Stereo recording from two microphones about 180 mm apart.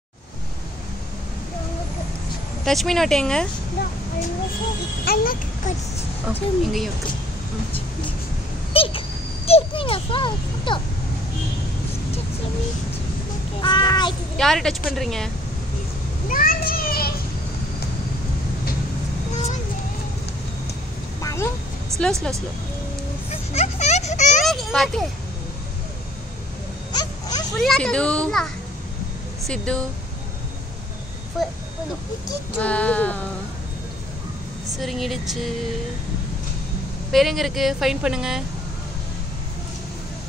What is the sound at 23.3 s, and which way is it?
Vehicle, 35° left (ahead or behind).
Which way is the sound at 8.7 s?
30° left (ahead or behind).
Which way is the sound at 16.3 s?
50° left (ahead or behind).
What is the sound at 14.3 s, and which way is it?
Speech, centre (ahead or behind).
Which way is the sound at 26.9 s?
20° left (ahead or behind).